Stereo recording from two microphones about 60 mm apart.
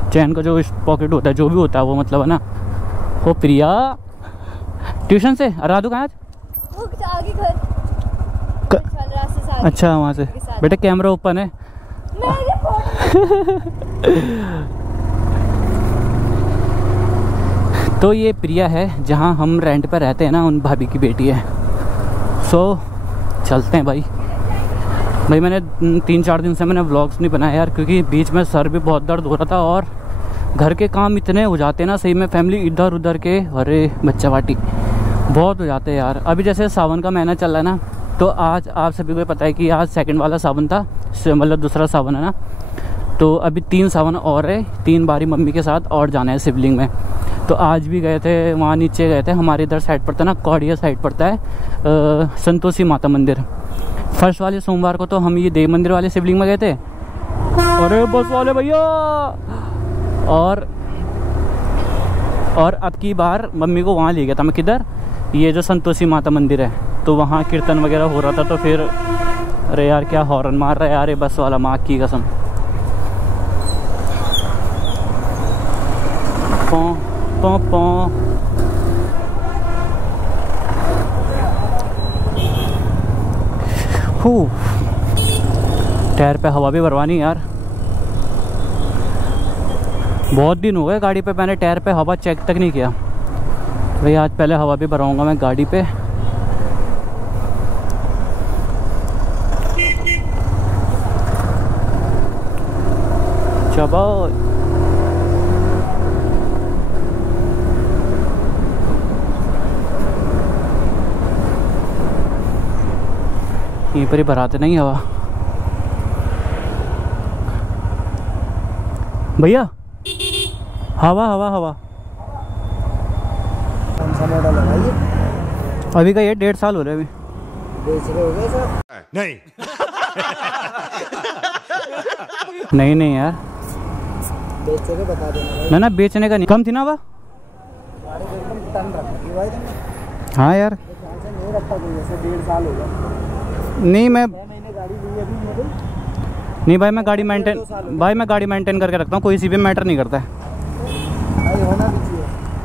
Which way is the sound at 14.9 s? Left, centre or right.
Left.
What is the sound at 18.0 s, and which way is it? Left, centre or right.
Speech, centre.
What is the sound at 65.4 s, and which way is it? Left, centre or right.
Speech, centre.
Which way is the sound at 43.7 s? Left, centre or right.
Centre.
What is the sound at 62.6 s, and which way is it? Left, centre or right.
Speech, centre.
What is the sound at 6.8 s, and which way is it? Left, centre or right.
Clip-clop, right.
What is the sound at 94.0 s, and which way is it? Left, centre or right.
Speech, centre.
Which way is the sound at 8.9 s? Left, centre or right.
Right.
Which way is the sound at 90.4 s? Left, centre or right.
Centre.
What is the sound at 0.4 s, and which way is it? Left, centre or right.
Speech, centre.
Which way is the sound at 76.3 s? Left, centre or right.
Right.